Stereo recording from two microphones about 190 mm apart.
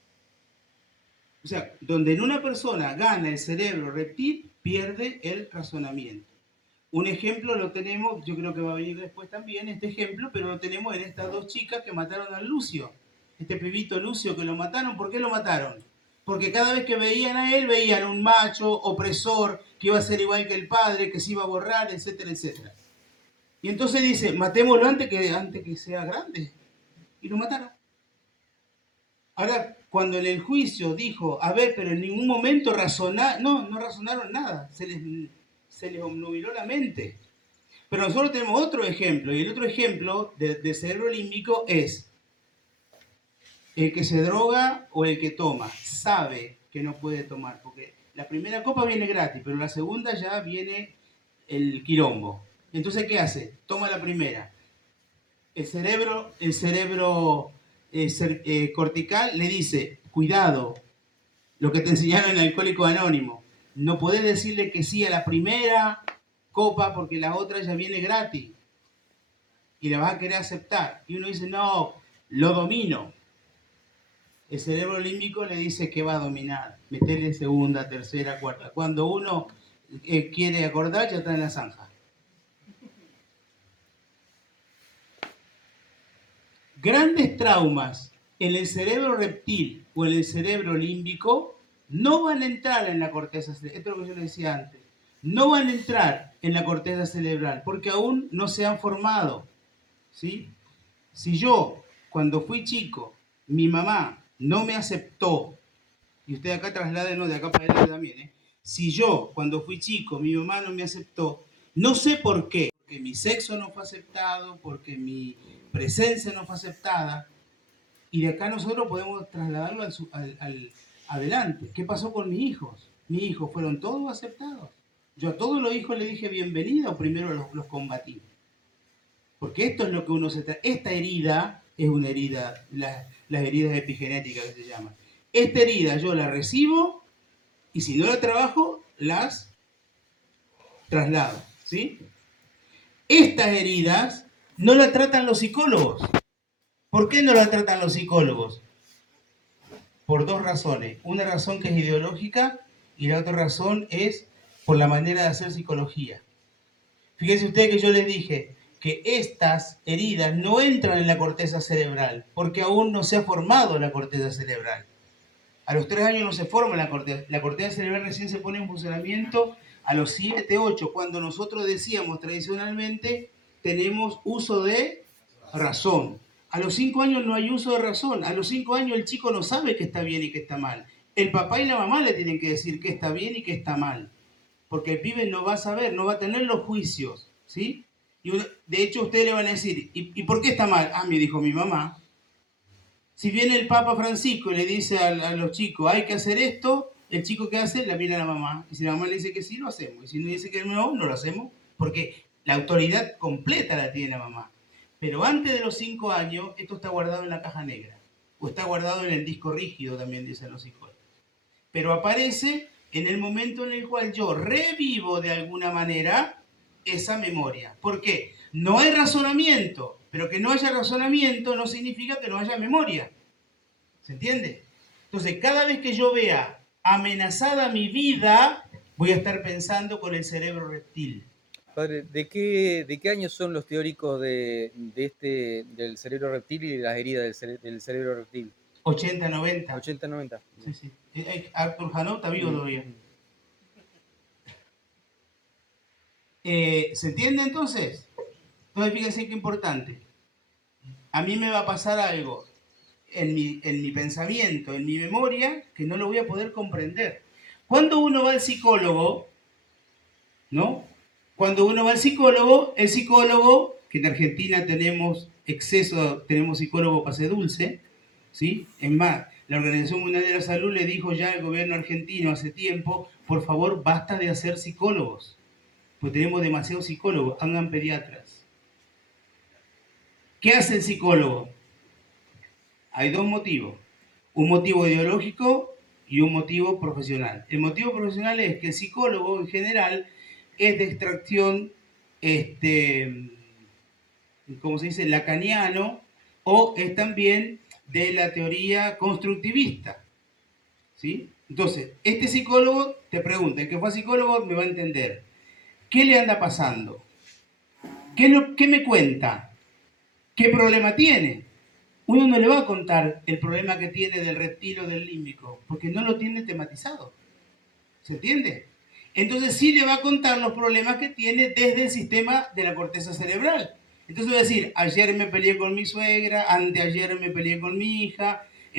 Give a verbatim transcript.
O sea, donde en una persona gana el cerebro reptil, pierde el razonamiento. Un ejemplo lo tenemos, yo creo que va a venir después también este ejemplo, pero lo tenemos en estas dos chicas que mataron a Lucio. Este pibito Lucio que lo mataron, ¿por qué lo mataron? Porque cada vez que veían a él, veían un macho opresor, que iba a ser igual que el padre, que se iba a borrar, etcétera, etcétera. Y entonces dice, matémoslo antes que, antes que sea grande. Y lo mataron. Ahora, cuando en el juicio dijo, a ver, pero en ningún momento razonaron, no, no razonaron nada, se les, se les obnubiló la mente. Pero nosotros tenemos otro ejemplo, y el otro ejemplo de, de cerebro límbico es el que se droga o el que toma, sabe que no puede tomar, porque la primera copa viene gratis, pero la segunda ya viene el quilombo. Entonces, ¿qué hace? Toma la primera. El cerebro, el cerebro eh, cer, eh, cortical le dice, cuidado, lo que te enseñaron en Alcohólico Anónimo, no podés decirle que sí a la primera copa porque la otra ya viene gratis y la vas a querer aceptar. Y uno dice, no, lo domino. El cerebro límbico le dice que va a dominar, meterle segunda, tercera, cuarta. Cuando uno eh, quiere acordar, ya está en la zanja. Grandes traumas en el cerebro reptil o en el cerebro límbico no van a entrar en la corteza cerebral. Esto es lo que yo les decía antes. No van a entrar en la corteza cerebral porque aún no se han formado, ¿sí? Si yo, cuando fui chico, mi mamá no me aceptó, y usted acá trasládenlo de acá para adelante también, ¿eh? Si yo, cuando fui chico, mi mamá no me aceptó, no sé por qué, porque mi sexo no fue aceptado, porque mi presencia no fue aceptada, y de acá nosotros podemos trasladarlo al, al, al adelante. ¿Qué pasó con mis hijos? Mis hijos fueron todos aceptados. Yo a todos los hijos les dije bienvenido, primero los, los combatí. Porque esto es lo que uno se trae. Esta herida es una herida, la, las heridas epigenéticas que se llaman. Esta herida yo la recibo y si no la trabajo, las traslado, ¿sí? Estas heridas no la tratan los psicólogos. ¿Por qué no la tratan los psicólogos? Por dos razones. Una razón que es ideológica y la otra razón es por la manera de hacer psicología. Fíjense ustedes que yo les dije que estas heridas no entran en la corteza cerebral porque aún no se ha formado la corteza cerebral. A los tres años no se forma la corteza. La corteza cerebral recién se pone en funcionamiento a los siete, ocho, cuando nosotros decíamos tradicionalmente, tenemos uso de razón. A los cinco años no hay uso de razón. A los cinco años el chico no sabe qué está bien y qué está mal. El papá y la mamá le tienen que decir qué está bien y qué está mal. Porque el pibe no va a saber, no va a tener los juicios, ¿sí? Y de hecho ustedes le van a decir, ¿y, ¿y por qué está mal? Ah, me dijo mi mamá. Si viene el Papa Francisco y le dice a, a los chicos, hay que hacer esto, el chico que hace, la mira a la mamá. Y si la mamá le dice que sí, lo hacemos. Y si le dice que no, no lo hacemos. Porque la autoridad completa la tiene la mamá. Pero antes de los cinco años, esto está guardado en la caja negra. O está guardado en el disco rígido, también dicen los psicólogos. Pero aparece en el momento en el cual yo revivo de alguna manera esa memoria. ¿Por qué? No hay razonamiento. Pero que no haya razonamiento no significa que no haya memoria. ¿Se entiende? Entonces, cada vez que yo vea amenazada mi vida, voy a estar pensando con el cerebro reptil. Padre, ¿de qué, de qué años son los teóricos de, de este, del cerebro reptil y de las heridas del, cere, del cerebro reptil? ochenta, noventa. ochenta, noventa. Sí, sí. Arthur Janot está vivo todavía. Eh, ¿Se entiende entonces? Entonces, fíjense qué importante. A mí me va a pasar algo en mi, en mi pensamiento, en mi memoria, que no lo voy a poder comprender. Cuando uno va al psicólogo, ¿no? Cuando uno va al psicólogo, el psicólogo, que en Argentina tenemos exceso, tenemos psicólogo pase dulce, ¿sí? Es más, la Organización Mundial de la Salud le dijo ya al gobierno argentino hace tiempo, por favor, basta de hacer psicólogos, pues tenemos demasiados psicólogos, hagan pediatras. ¿Qué hace el psicólogo? Hay dos motivos, un motivo ideológico y un motivo profesional. El motivo profesional es que el psicólogo en general es de extracción, este, ¿cómo se dice?, lacaniano, o es también de la teoría constructivista, ¿sí? Entonces, este psicólogo te pregunta, el que fue psicólogo me va a entender, ¿qué le anda pasando? ¿Qué, lo, qué me cuenta? ¿Qué problema tiene? Uno no le va a contar el problema que tiene del reptil o del límbico, porque no lo tiene tematizado. ¿Se entiende? Entonces sí le va a contar los problemas que tiene desde el sistema de la corteza cerebral. Entonces va a decir, ayer me peleé con mi suegra, anteayer me peleé con mi hija,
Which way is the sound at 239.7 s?
15° right (ahead or behind).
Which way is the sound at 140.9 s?
30° right (ahead or behind).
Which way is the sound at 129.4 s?
25° right (ahead or behind).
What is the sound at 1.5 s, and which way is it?
A man's voice, 40° right (ahead or behind).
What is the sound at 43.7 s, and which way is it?
Speech, 25° right (ahead or behind).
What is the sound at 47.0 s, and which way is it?
Speech, 25° right (ahead or behind).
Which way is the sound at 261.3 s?
30° right (ahead or behind).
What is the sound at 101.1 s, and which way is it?
Speech, 20° right (ahead or behind).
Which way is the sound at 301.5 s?
25° right (ahead or behind).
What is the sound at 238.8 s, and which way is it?
Speech, 30° right (ahead or behind).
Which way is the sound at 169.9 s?
25° right (ahead or behind).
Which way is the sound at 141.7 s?
30° right (ahead or behind).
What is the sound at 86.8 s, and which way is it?
Speech, 25° right (ahead or behind).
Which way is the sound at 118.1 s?
25° right (ahead or behind).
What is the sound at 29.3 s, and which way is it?
Speech, 30° right (ahead or behind).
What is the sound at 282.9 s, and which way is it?
Speech, 30° right (ahead or behind).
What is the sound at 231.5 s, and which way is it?
Speech, 10° right (ahead or behind).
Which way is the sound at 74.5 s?
25° right (ahead or behind).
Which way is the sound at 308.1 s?
25° right (ahead or behind).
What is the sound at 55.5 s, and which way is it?
Speech, 25° right (ahead or behind).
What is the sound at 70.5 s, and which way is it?
Speech, 25° right (ahead or behind).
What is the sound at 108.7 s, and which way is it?
Speech, 35° right (ahead or behind).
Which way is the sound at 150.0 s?
35° right (ahead or behind).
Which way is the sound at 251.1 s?
25° right (ahead or behind).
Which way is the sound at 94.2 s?
25° right (ahead or behind).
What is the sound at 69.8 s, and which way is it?
Speech, 25° right (ahead or behind).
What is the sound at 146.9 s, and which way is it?
A man's voice, 40° right (ahead or behind).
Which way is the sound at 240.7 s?
25° right (ahead or behind).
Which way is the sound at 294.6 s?
30° right (ahead or behind).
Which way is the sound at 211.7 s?
30° right (ahead or behind).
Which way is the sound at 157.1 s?
35° right (ahead or behind).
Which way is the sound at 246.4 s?
25° right (ahead or behind).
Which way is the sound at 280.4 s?
30° right (ahead or behind).